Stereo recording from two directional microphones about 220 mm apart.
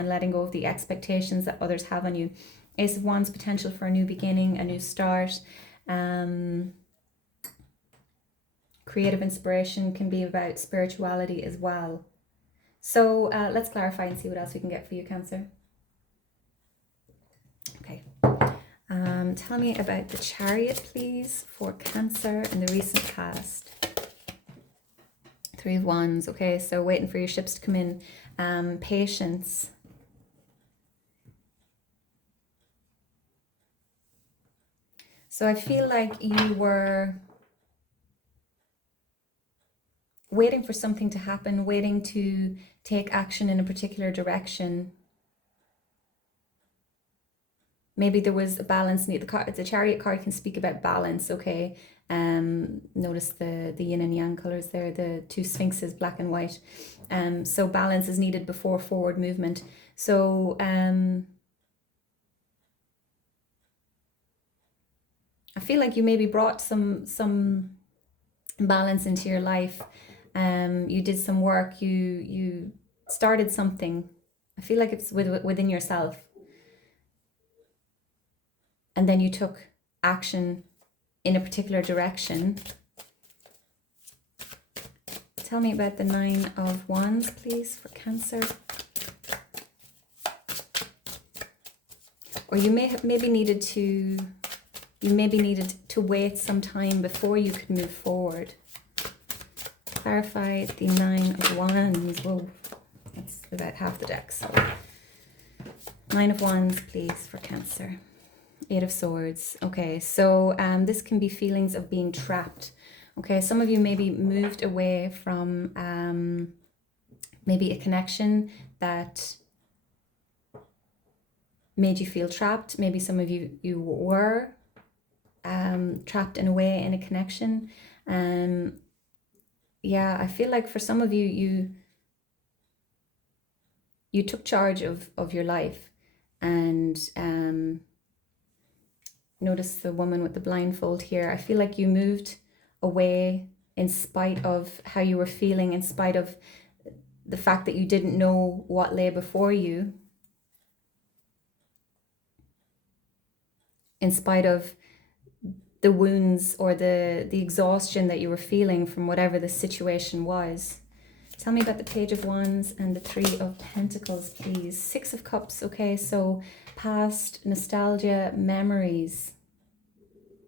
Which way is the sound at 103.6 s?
40° left (ahead or behind).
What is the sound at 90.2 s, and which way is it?
Chopping, 25° left (ahead or behind).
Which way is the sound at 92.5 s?
50° left (ahead or behind).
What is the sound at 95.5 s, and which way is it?
Speech, 50° left (ahead or behind).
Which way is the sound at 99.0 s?
15° left (ahead or behind).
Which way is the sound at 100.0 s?
50° left (ahead or behind).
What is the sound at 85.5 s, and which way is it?
Speech, 50° left (ahead or behind).